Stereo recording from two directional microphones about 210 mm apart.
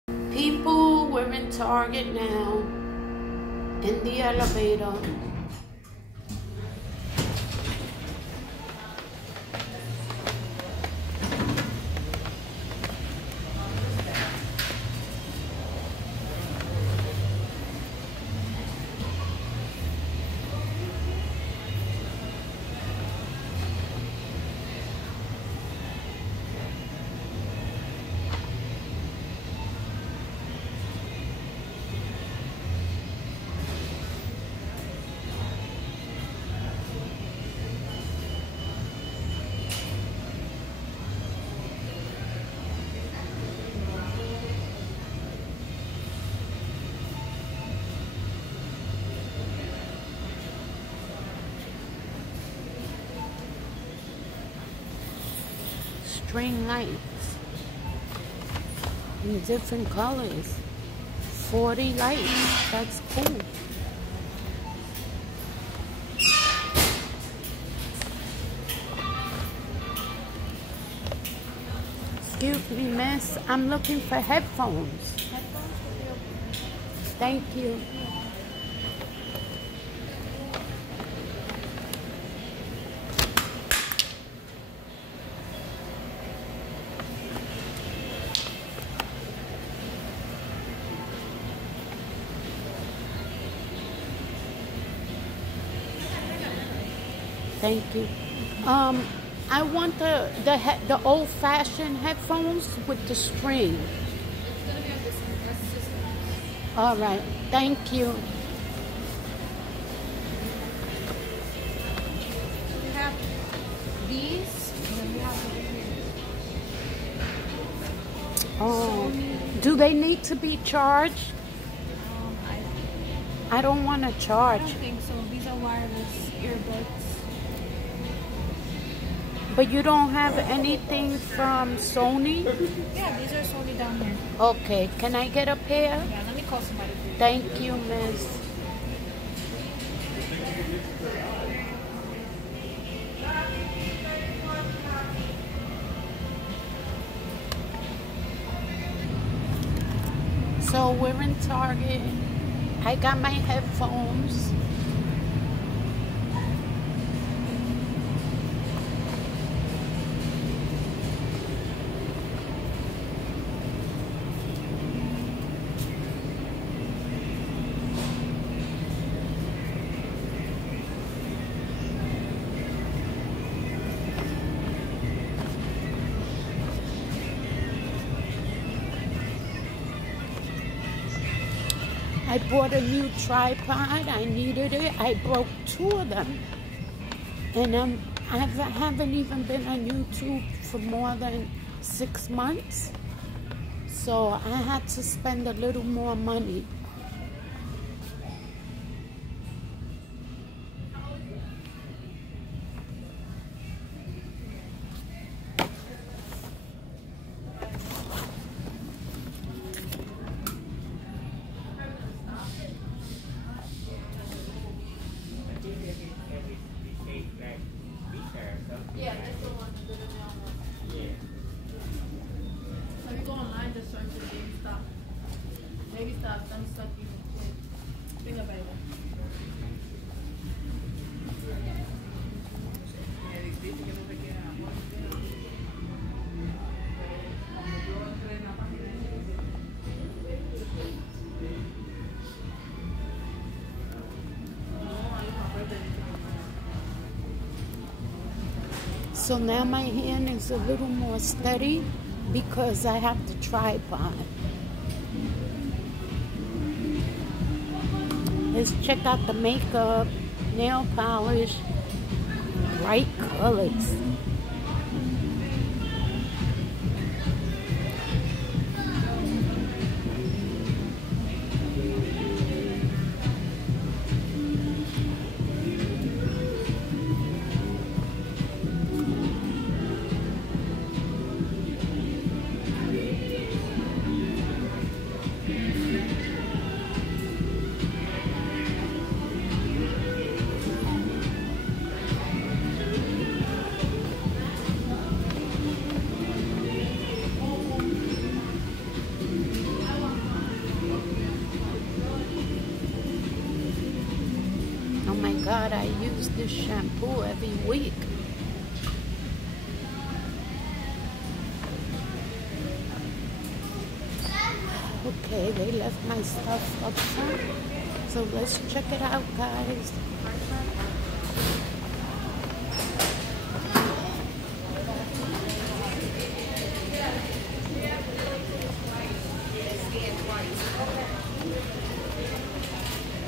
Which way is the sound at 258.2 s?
10° right (ahead or behind).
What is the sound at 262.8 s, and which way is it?
Speech, 10° right (ahead or behind).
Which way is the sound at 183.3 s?
15° right (ahead or behind).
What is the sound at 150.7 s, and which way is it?
Speech, 5° left (ahead or behind).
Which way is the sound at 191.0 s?
15° right (ahead or behind).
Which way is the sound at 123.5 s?
15° left (ahead or behind).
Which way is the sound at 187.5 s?
10° right (ahead or behind).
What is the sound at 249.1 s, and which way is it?
A woman's voice, 15° right (ahead or behind).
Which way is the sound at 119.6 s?
10° left (ahead or behind).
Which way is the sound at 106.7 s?
5° right (ahead or behind).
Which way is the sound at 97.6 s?
10° right (ahead or behind).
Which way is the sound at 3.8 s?
Centre (ahead or behind).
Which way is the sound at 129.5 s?
10° left (ahead or behind).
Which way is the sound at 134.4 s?
5° left (ahead or behind).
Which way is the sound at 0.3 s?
Centre (ahead or behind).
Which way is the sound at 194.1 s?
20° right (ahead or behind).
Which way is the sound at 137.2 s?
5° left (ahead or behind).